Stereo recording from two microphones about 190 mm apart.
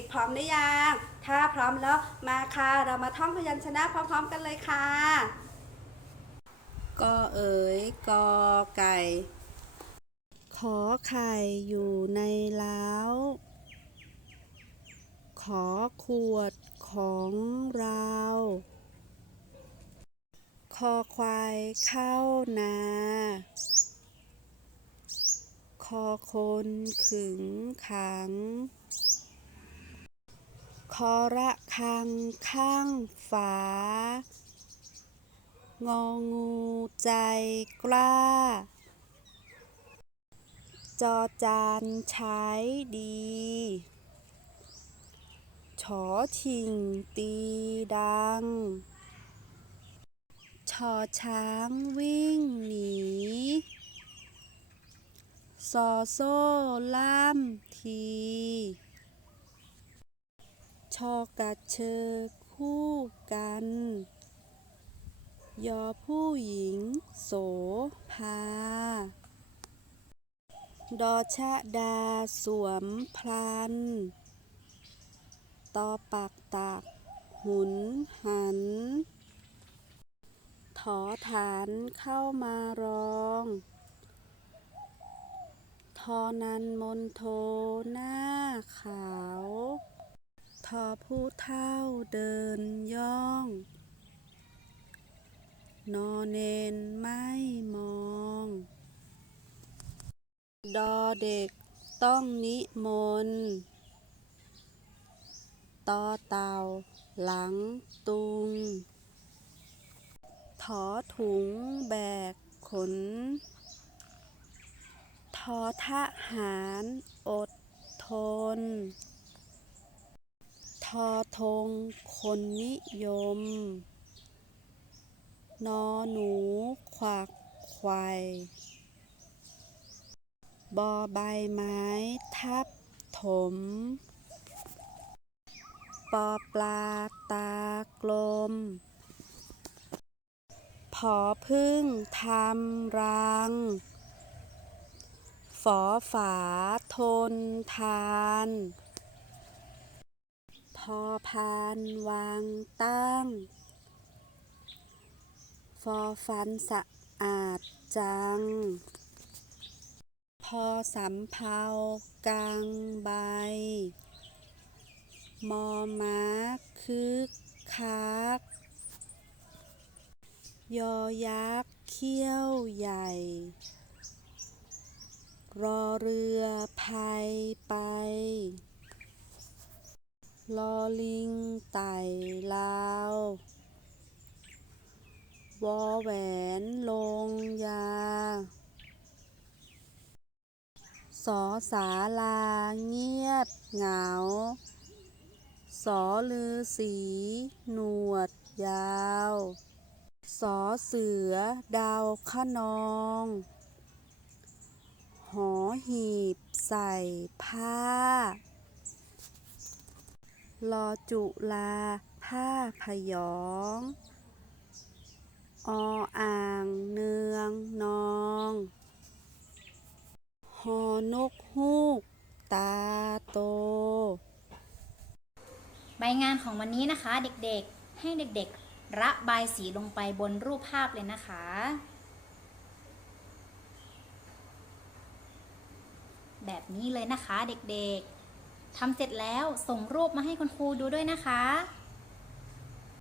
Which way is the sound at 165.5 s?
35° right (ahead or behind).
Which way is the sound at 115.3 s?
5° right (ahead or behind).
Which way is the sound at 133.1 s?
35° right (ahead or behind).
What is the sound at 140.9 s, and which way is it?
Speech, 30° right (ahead or behind).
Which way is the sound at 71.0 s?
30° right (ahead or behind).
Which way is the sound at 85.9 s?
25° right (ahead or behind).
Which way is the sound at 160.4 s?
40° right (ahead or behind).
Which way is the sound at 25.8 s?
40° right (ahead or behind).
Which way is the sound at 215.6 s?
10° right (ahead or behind).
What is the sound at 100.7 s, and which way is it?
Speech, 35° right (ahead or behind).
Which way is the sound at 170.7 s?
35° right (ahead or behind).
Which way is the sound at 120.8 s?
40° right (ahead or behind).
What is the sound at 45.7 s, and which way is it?
Speech, 25° right (ahead or behind).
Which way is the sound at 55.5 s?
40° right (ahead or behind).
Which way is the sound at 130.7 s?
35° right (ahead or behind).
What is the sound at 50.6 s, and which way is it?
Speech, 45° right (ahead or behind).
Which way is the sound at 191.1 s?
25° right (ahead or behind).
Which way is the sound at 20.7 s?
45° right (ahead or behind).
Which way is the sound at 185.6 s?
20° right (ahead or behind).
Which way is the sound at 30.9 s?
40° right (ahead or behind).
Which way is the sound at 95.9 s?
50° right (ahead or behind).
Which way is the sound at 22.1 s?
40° right (ahead or behind).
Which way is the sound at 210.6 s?
15° right (ahead or behind).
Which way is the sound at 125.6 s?
40° right (ahead or behind).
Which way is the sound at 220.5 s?
35° right (ahead or behind).